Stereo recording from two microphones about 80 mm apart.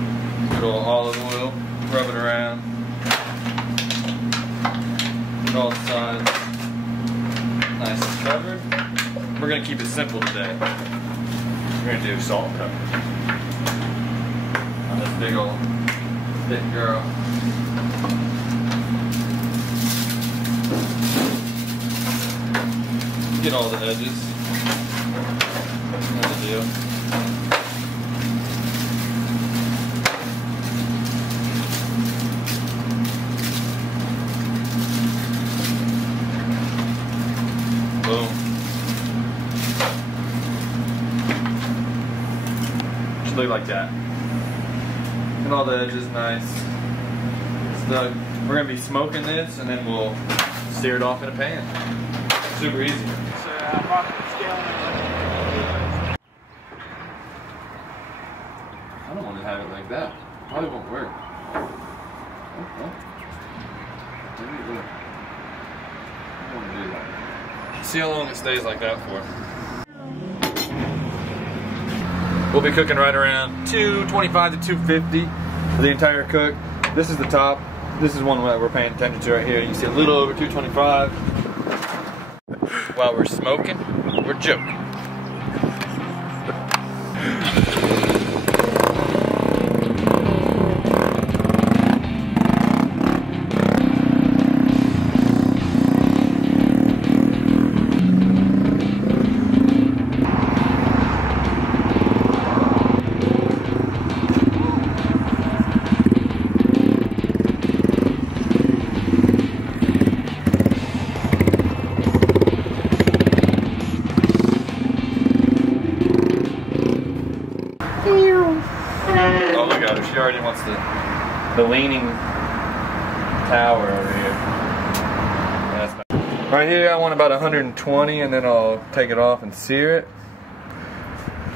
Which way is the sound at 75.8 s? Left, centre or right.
Right.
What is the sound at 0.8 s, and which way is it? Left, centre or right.
Speech, centre.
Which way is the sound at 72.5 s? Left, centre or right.
Right.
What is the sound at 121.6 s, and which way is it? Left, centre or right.
Speech, right.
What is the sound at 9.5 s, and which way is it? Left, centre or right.
Speech, centre.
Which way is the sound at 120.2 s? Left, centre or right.
Centre.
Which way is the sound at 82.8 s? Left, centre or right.
Centre.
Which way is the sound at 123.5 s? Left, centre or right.
Right.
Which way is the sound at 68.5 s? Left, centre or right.
Centre.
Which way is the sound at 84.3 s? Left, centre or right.
Centre.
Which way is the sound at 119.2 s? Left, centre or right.
Centre.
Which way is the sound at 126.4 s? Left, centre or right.
Right.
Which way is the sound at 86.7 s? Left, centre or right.
Centre.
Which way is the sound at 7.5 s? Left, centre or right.
Centre.